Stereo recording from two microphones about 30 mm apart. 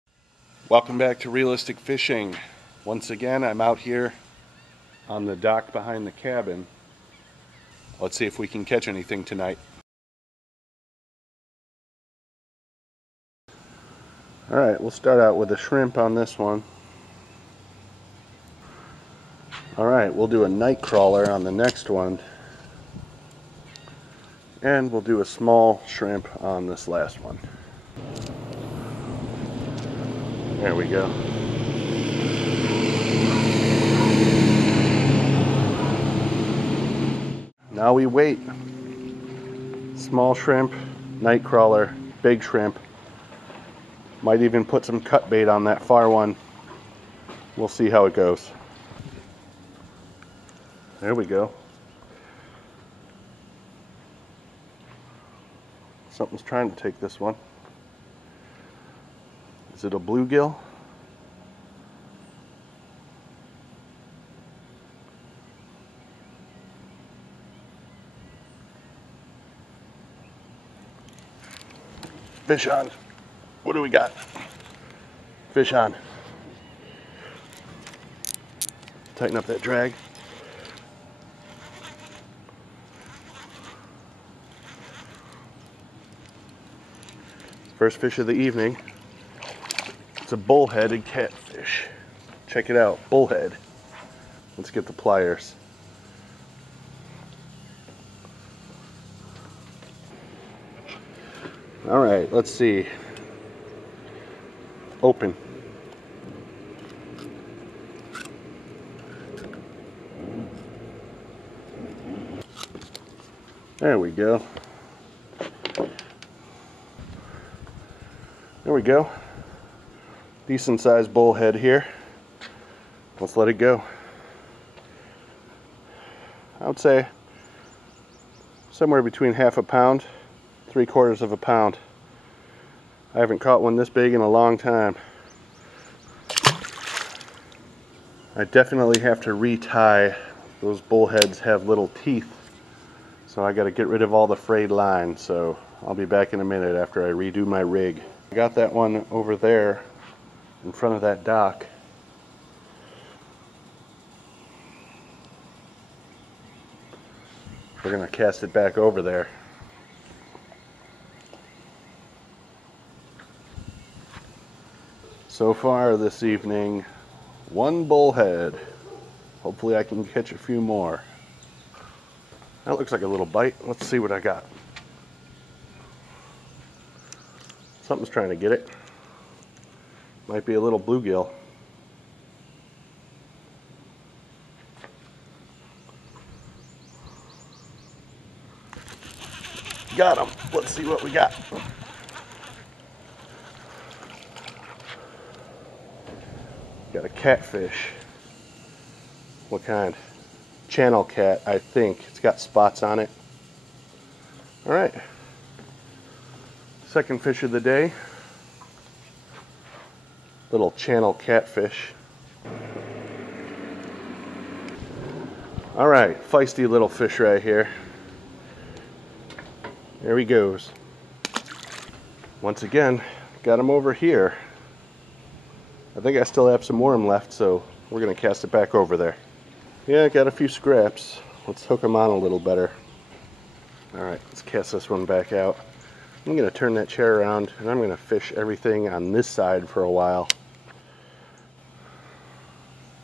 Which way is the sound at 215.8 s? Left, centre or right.
Centre.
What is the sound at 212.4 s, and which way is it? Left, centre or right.
Vehicle, centre.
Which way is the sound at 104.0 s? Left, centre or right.
Centre.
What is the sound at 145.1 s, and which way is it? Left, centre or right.
Speech, centre.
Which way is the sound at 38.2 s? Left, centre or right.
Centre.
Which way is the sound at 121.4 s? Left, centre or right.
Centre.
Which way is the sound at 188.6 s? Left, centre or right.
Centre.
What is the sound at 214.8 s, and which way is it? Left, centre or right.
Vehicle, centre.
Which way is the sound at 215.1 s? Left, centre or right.
Right.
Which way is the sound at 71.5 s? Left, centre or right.
Left.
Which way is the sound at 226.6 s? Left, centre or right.
Centre.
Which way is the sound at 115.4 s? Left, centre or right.
Left.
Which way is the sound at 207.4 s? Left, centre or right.
Left.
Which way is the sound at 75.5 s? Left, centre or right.
Centre.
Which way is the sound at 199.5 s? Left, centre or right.
Centre.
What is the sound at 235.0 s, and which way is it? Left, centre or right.
Speech, centre.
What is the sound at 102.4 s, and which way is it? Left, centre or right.
Speech, centre.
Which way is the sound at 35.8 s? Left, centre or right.
Left.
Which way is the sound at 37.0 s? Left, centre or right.
Left.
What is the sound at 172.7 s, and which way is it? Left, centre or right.
Speech, centre.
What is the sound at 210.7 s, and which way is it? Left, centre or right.
Speech, centre.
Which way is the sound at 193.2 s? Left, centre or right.
Centre.